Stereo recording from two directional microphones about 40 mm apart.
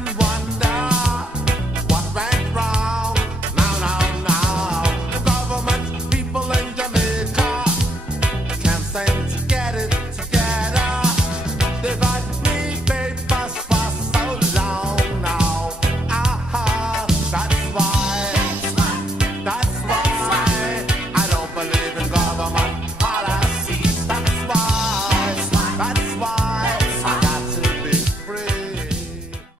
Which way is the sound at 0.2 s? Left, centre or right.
Right.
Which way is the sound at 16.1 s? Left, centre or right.
Right.